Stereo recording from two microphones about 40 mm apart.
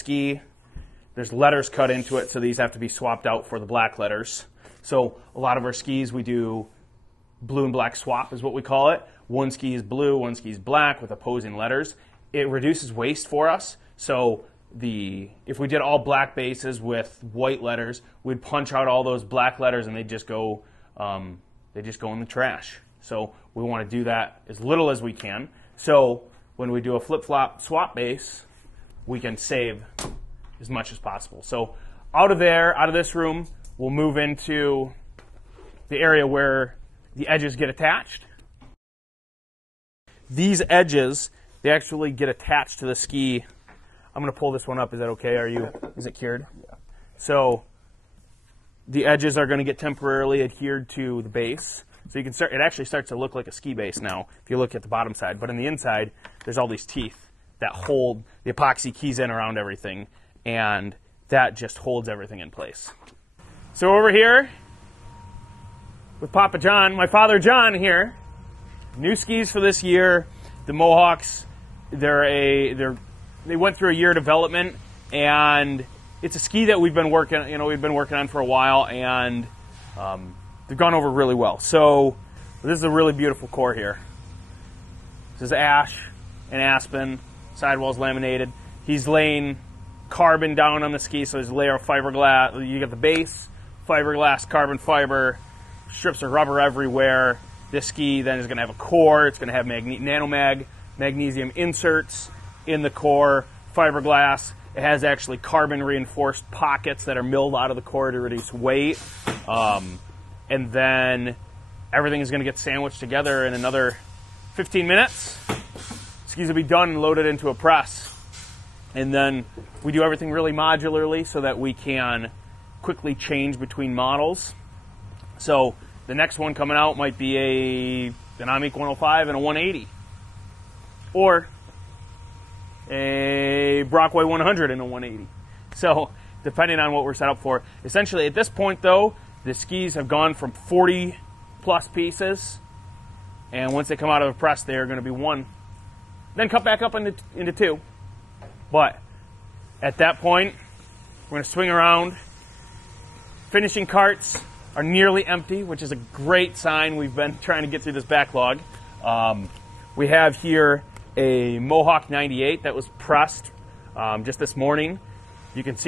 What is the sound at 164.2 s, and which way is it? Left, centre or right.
Speech, left.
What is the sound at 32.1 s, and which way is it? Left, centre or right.
Speech, left.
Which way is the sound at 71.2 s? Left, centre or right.
Left.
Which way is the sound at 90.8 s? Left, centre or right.
Left.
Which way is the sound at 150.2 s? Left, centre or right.
Left.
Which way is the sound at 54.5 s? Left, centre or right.
Left.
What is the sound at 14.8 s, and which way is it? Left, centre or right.
Speech, left.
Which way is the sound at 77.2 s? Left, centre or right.
Left.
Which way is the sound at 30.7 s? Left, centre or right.
Centre.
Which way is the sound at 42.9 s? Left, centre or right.
Left.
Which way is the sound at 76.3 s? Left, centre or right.
Left.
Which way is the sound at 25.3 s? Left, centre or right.
Left.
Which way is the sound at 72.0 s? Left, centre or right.
Centre.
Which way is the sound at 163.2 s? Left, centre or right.
Left.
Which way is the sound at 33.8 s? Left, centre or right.
Left.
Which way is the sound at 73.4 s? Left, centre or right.
Left.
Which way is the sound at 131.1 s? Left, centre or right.
Left.